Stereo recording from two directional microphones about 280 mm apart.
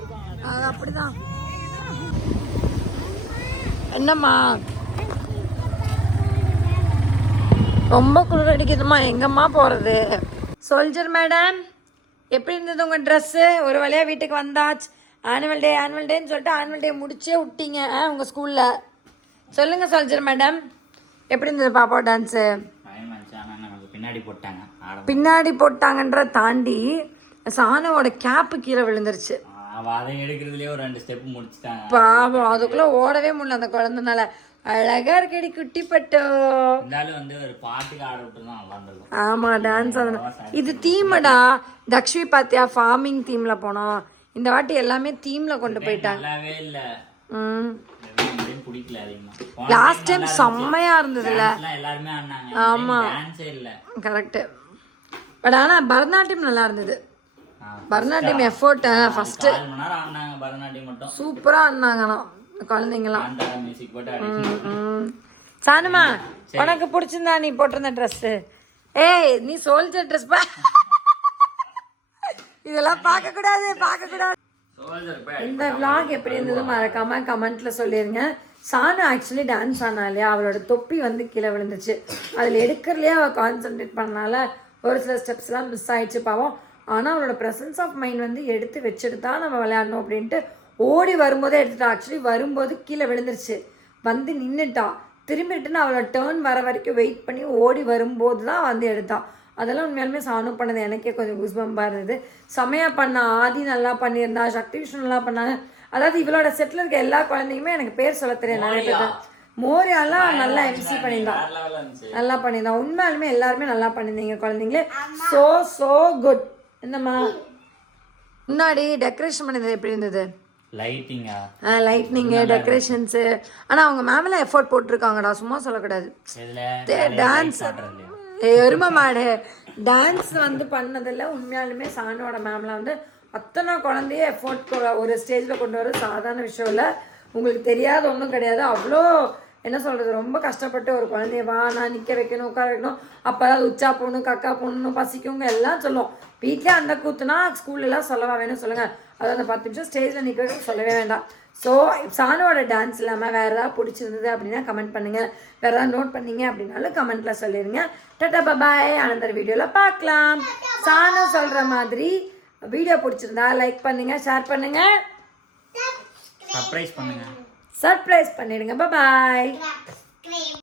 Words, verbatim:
அது அப்படிதான். என்னம்மா ரொம்ப குளிர் அடிக்குதுமா, எங்கம்மா போகிறது? சோல்ஜர் மேடம் எப்படி இருந்தது உங்கள் ட்ரெஸ்ஸு? ஒரு வழியாக வீட்டுக்கு வந்தாச்சு. ஆனுவல் டே ஆனுவல் டேன்னு சொல்லிட்டு ஆனுவல் டே முடிச்சே விட்டீங்க உங்கள் ஸ்கூலில். சொல்லுங்கள் சோல்ஜர் மேடம், எப்படி இருந்தது பாப்பா டான்ஸு? பின்னாடி போட்டாங்க. பின்னாடி போட்டாங்கன்ற தாண்டி சானோட கேப்பு கீழே விழுந்துருச்சு. எடுக்கிறதுலேயே ஒரு ரெண்டு ஸ்டெப் முடிச்சுட்டாங்க பாவம். அதுக்குள்ளே ஓடவே முடியல அந்த குழந்தைனால. அழகா இருக்கடி குட்டி பட்டோ. வந்து ஒரு பாட்டுக்கு ஆட விட்டுதான். ஆமா டான்ஸ். இது தீமடா. தக்ஷி பாத்தியா ஃபார்மிங் தீம்ல போனோம். இந்த வாட்டி எல்லாமே தீம்ல கொண்டு போயிட்டாங்க. லாஸ்ட் டைம் செம்மையா இருந்ததுல எல்லாருமே. ஆமா கரெக்ட். பட் ஆனா பரதநாட்டியம் நல்லா இருந்தது. பரதநாட்டியம் எஃபோர்ட் ஃபர்ஸ்ட் சூப்பரா ஆடினாங்க குழந்தைங்களாம். சானுமா உனக்கு பிடிச்சிருந்தா நீ போட்டிருந்த ட்ரெஸ்? ஏய் நீ சோல்ஜர் ட்ரெஸ் பா. இதெல்லாம் பார்க்க கூடாது பார்க்க கூடாது. இந்த விளாக் எப்படி இருந்தது மறக்காம கமெண்ட்ல சொல்லிருங்க. சானு ஆக்சுவலி டான்ஸ் ஆனா இல்லையா, அவளோட தொப்பி வந்து கீழே விழுந்துச்சு. அதில் எடுக்கிறலையே அவள் கான்சென்ட்ரேட் பண்ணனால ஒரு சில ஸ்டெப்ஸ்லாம் மிஸ் ஆயிடுச்சு பாவம். ஆனால் அவளோட ப்ரெசன்ஸ் ஆஃப் மைண்ட் வந்து எடுத்து வச்சுட்டு தான் நம்ம விளையாடணும் அப்படின்ட்டு ஓடி வரும்போதே எடுத்துட்டா. ஆக்சுவலி வரும்போது கீழே விழுந்துருச்சு, வந்து நின்றுட்டா. திரும்பிட்டுன்னு அவளை டேர்ன் வர வரைக்கும் வெயிட் பண்ணி ஓடி வரும்போது தான் வந்து எடுத்தா. அதெல்லாம் உண்மையாலுமே சானு பண்ணது எனக்கே கொஞ்சம் குஸ்பம்பாக இருந்தது. செமையாக பண்ணா. ஆதி நல்லா பண்ணியிருந்தா, சக்தி விஷ்ணு நல்லா பண்ணாங்க. அதாவது இவளோட செட்டில் இருக்க எல்லா குழந்தைக்குமே எனக்கு பேர் சொல்ல தெரியும் நிறைய பேர். மோரியாலாம் நல்லா எம்சி பண்ணியிருந்தான், நல்லா பண்ணியிருந்தான். உண்மையாலுமே எல்லாருமே நல்லா பண்ணியிருந்தீங்க குழந்தைங்களே. So so good. என்னம்மா முன்னாடி டெக்கரேஷன் பண்ணது எப்படி இருந்தது? லைட்டிங்கா லைட்னிங்கு டெக்கரேஷன்ஸு. ஆனால் அவங்க மேமெல்லாம் எஃபோர்ட் போட்டிருக்காங்கடா, சும்மா சொல்லக்கூடாது. டான்ஸ் எருமை மாடு டான்ஸ் வந்து பண்ணதில்ல. உண்மையாலுமே சானோட மேம்லாம் வந்து அத்தனை குழந்தைய எஃபோர்ட் ஒரு ஸ்டேஜில் கொண்டு வர சாதாரண விஷயம் இல்லை. உங்களுக்கு தெரியாத ஒன்றும் கிடையாது. அவ்வளோ என்ன சொல்கிறது, ரொம்ப கஷ்டப்பட்டு ஒரு குழந்தைய வா நான் நிற்க வைக்கணும் உட்கார வைக்கணும். அப்போ தான் உச்சா போகணும் கக்கா போகணும் பசிக்குங்க எல்லாம் சொல்லும். வீட்டிலே அந்த கூத்துனா ஸ்கூல்லலாம் சொல்லவா வேணும் சொல்லுங்கள். அது அந்த பத்து நிமிஷம் ஸ்டேஜில் நிற்க வைக்க சொல்லவே வேண்டாம். ஸோ சானோட டான்ஸ் இல்லாமல் வேறு ஏதாவது பிடிச்சிருந்தது அப்படின்னா கமெண்ட் பண்ணுங்கள். வேறு ஏதாவது நோட் பண்ணீங்க அப்படின்னாலும் கமெண்ட்டில் சொல்லிடுங்க. டாடா பாய். அனந்தர் வீடியோவில் பார்க்கலாம். சானோ சொல்கிற மாதிரி வீடியோ பிடிச்சிருந்தா லைக் பண்ணுங்கள், ஷேர் பண்ணுங்கள், சர்ப்ரைஸ் பண்ணுங்கள், சர்ப்ரைஸ் பண்ணிடுங்க. பாய்.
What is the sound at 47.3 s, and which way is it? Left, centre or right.
Speech, centre.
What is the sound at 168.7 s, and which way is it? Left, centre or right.
A woman's voice, centre.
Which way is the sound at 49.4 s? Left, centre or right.
Centre.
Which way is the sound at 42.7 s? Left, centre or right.
Centre.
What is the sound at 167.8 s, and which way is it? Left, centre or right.
Speech, centre.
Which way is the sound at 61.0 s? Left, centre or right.
Centre.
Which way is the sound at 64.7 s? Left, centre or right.
Centre.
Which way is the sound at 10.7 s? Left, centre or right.
Centre.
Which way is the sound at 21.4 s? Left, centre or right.
Centre.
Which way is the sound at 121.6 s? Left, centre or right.
Centre.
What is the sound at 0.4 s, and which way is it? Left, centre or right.
Speech, centre.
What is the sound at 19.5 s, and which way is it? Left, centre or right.
Speech, centre.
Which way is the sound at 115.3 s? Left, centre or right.
Centre.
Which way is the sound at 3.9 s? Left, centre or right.
Left.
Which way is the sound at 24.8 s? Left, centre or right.
Centre.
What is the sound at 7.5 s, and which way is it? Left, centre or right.
Speech, centre.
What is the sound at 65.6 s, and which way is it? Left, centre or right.
A woman's voice, centre.